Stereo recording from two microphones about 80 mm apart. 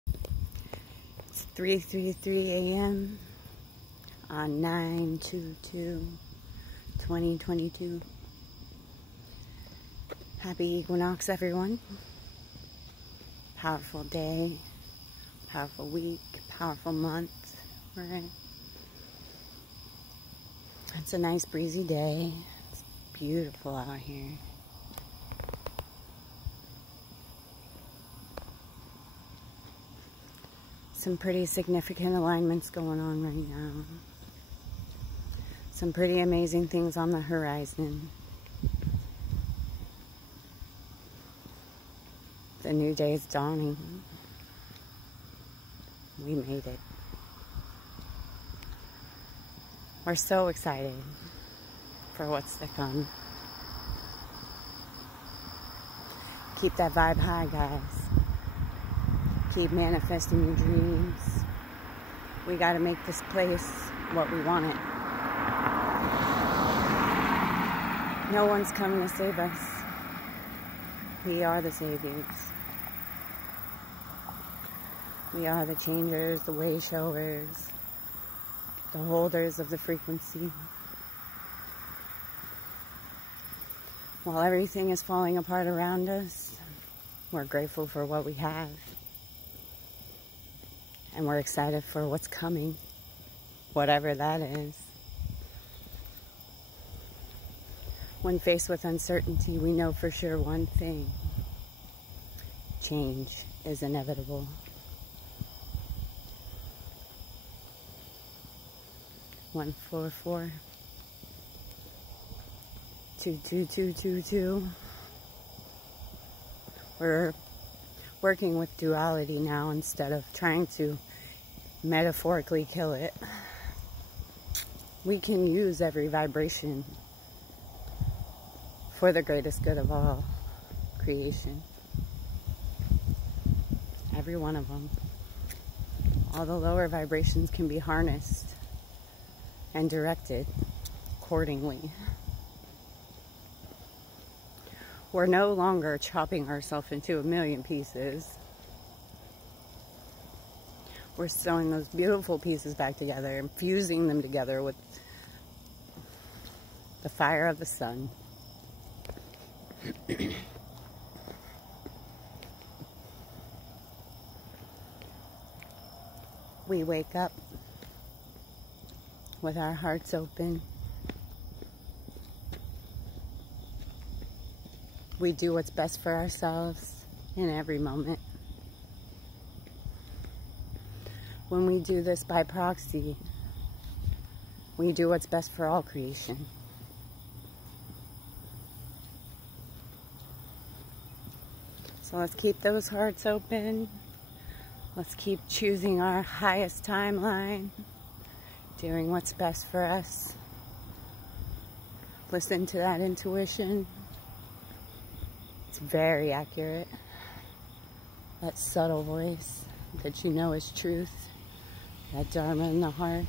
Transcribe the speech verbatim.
It's three thirty-three a m on nine two two twenty twenty-two. Happy equinox, everyone. Powerful day, powerful week, powerful month we're in. It's a nice breezy day. It's beautiful out here. Some pretty significant alignments going on right now. Some pretty amazing things on the horizon. The new day is dawning. We made it. We're so excited for what's to come. Keep that vibe high, guys. Keep manifesting your dreams. We gotta make this place what we want it. No one's coming to save us. We are the saviors. We are the changers, the way showers, the holders of the frequency. While everything is falling apart around us, we're grateful for what we have. And we're excited for what's coming, whatever that is. When faced with uncertainty, we know for sure one thing. Change is inevitable. one four four, two two two two two. We're working with duality now instead of trying to metaphorically kill it. We can use every vibration for the greatest good of all creation. Every one of them. All the lower vibrations can be harnessed and directed accordingly. We're no longer chopping ourselves into a million pieces. We're sewing those beautiful pieces back together and fusing them together with the fire of the sun. We wake up with our hearts open. We do what's best for ourselves in every moment. When we do this by proxy, we do what's best for all creation. So let's keep those hearts open. Let's keep choosing our highest timeline, doing what's best for us. Listen to that intuition. It's very accurate. That subtle voice that you know is truth. That Dharma in the heart.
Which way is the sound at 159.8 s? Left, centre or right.
Centre.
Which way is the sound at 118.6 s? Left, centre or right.
Left.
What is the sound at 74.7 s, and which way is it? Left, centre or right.
Vehicle, centre.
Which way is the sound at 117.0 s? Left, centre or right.
Left.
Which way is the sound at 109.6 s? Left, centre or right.
Centre.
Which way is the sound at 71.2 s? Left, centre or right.
Left.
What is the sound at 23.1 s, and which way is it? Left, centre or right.
Speech, left.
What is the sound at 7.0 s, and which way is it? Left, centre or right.
Speech, left.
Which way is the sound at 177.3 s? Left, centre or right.
Left.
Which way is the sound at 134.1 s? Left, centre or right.
Left.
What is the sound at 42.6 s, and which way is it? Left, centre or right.
Speech, left.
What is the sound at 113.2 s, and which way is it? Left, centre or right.
Speech, left.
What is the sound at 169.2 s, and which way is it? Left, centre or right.
Speech, left.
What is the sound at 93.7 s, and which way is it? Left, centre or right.
Speech, left.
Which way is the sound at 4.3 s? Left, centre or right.
Left.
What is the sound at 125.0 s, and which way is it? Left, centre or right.
Speech, left.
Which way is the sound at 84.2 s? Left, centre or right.
Left.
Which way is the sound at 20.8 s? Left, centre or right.
Left.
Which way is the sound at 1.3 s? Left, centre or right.
Left.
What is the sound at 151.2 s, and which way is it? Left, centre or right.
Speech, left.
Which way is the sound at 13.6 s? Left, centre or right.
Left.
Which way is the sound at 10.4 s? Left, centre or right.
Left.